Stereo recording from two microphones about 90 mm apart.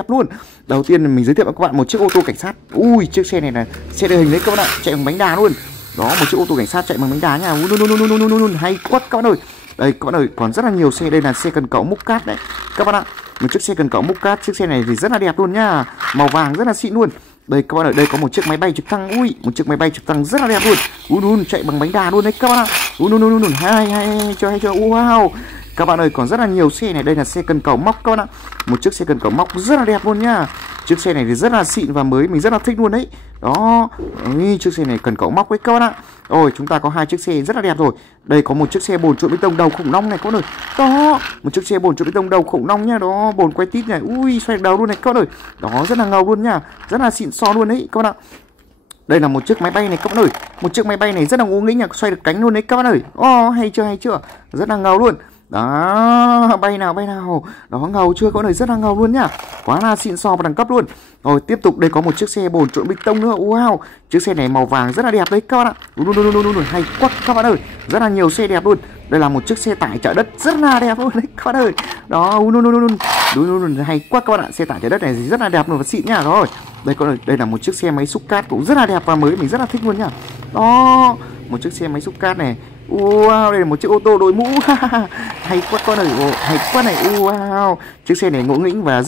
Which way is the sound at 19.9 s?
30° left (ahead or behind).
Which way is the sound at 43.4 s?
20° left (ahead or behind).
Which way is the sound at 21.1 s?
50° left (ahead or behind).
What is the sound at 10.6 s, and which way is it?
Speech, 20° left (ahead or behind).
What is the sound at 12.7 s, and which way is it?
Speech, 35° left (ahead or behind).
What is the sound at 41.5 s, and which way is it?
Speech, 30° left (ahead or behind).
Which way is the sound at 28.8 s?
25° left (ahead or behind).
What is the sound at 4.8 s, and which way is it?
Speech, 10° left (ahead or behind).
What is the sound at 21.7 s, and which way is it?
Speech, 25° left (ahead or behind).